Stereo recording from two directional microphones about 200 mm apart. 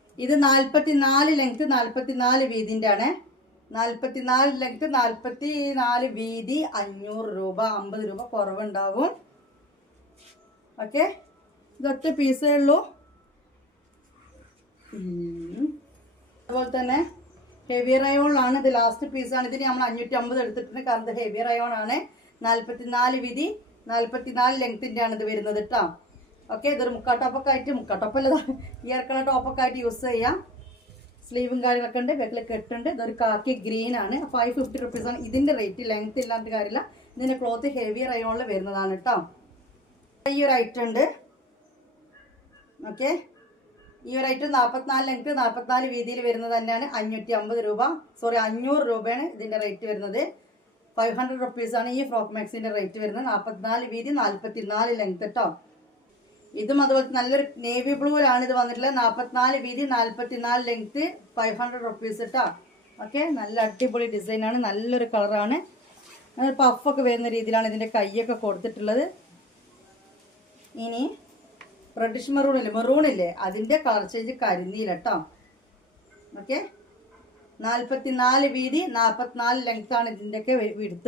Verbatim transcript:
ഇത് നാൽപ്പത്തി നാല് ലെങ്ത്ത് നാൽപ്പത്തി നാല് വീതിൻ്റെ ആണ്. നാൽപ്പത്തി നാല് ലെങ്ത്ത് നാൽപ്പത്തി നാല് വീതി അഞ്ഞൂറ് രൂപ, അമ്പത് രൂപ കുറവുണ്ടാവും. ഓക്കെ, ഇതൊറ്റ പീസേ ഉള്ളൂ. അതുപോലെ തന്നെ ഹെവി റയോണിലാണ്. ഇത് ലാസ്റ്റ് പീസാണ്. ഇതിന് നമ്മൾ അഞ്ഞൂറ്റി അമ്പത് എടുത്തിട്ടുണ്ട്, കാരണം ഇത് ഹെവി റയോൺ ആണ്. നാൽപ്പത്തി നാല് വീതി നാൽപ്പത്തി നാല് ലെങ്ത്തിൻ്റെ ആണ് ഇത് വരുന്നത് കേട്ടോ. ഓക്കെ, ഇതൊരു മുക്കാ ടോപ്പൊക്കെ ആയിട്ട്, മുക്കാ ടോപ്പല്ല ഇയർക്കണ ടോപ്പൊക്കെ ആയിട്ട് യൂസ് ചെയ്യാം. സ്ലീവും കാര്യങ്ങളൊക്കെ ഉണ്ട്, ബാക്കിൽ കെട്ടുണ്ട്. ഇതൊരു കാക്കി ഗ്രീൻ ആണ്. ഫൈവ് ഫിഫ്റ്റി റുപ്പീസ് ആണ് ഇതിൻ്റെ റേറ്റ്. ലെങ്ത് ഇല്ലാത്ത കാര്യമില്ല. ഇതിൻ്റെ ക്ലോത്ത് ഹെവി റയോണിൽ വരുന്നതാണ് കേട്ടോ. ഈ ഒരു ഐറ്റം ഉണ്ട്. ഓക്കെ, ഈ ഒരു ഐറ്റം നാൽപ്പത്തിനാല് ലെങ്ത് നാൽപ്പത്തിനാല് വീതിയിൽ വരുന്നത് തന്നെയാണ്. അഞ്ഞൂറ്റി അമ്പത് രൂപ സോറി അഞ്ഞൂറ് രൂപയാണ് ഇതിൻ്റെ റേറ്റ് വരുന്നത്. ഫൈവ് ഹൺഡ്രഡ് റുപ്പീസാണ് ഈ ഫ്രോക്ക് മാക്സിൻ്റെ റേറ്റ് വരുന്നത്. നാൽപ്പത്തിനാല് വീതി നാൽപ്പത്തിനാല് ലെങ്ത് കേട്ടോ. ഇതും അതുപോലെ നല്ലൊരു നേവി ബ്ലൂവിലാണ് ഇത് വന്നിട്ടുള്ളത്. നാൽപ്പത്തിനാല് വീതി നാൽപ്പത്തിനാല് ലെങ്ത് ഫൈവ് ഹൺഡ്രഡ് റുപ്പീസ് കേട്ടോ. ഓക്കെ, നല്ല അടിപൊളി ഡിസൈനാണ്, നല്ലൊരു കളറാണ്. പഫൊക്കെ വരുന്ന രീതിയിലാണ് ഇതിൻ്റെ കൈയൊക്കെ കൊടുത്തിട്ടുള്ളത്. ഇനി റെഡിഷ് മെറൂണില്ലേ മെറൂണില്ലേ അതിൻ്റെ കളർ ചേഞ്ച് കരിനീല കേട്ടോ. ഓക്കെ, നാൽപ്പത്തിനാല് വീതി നാൽപ്പത്തിനാല് ലെങ്ത്താണ് ഇതിൻ്റെയൊക്കെ എടുത്ത്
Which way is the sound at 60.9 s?
20° left (ahead or behind).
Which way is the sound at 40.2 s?
20° left (ahead or behind).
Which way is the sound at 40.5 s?
15° left (ahead or behind).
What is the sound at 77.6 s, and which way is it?
A woman's voice, 20° left (ahead or behind).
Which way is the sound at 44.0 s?
20° left (ahead or behind).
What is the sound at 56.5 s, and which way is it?
A woman's voice, 20° left (ahead or behind).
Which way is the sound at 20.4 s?
20° left (ahead or behind).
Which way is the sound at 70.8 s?
20° left (ahead or behind).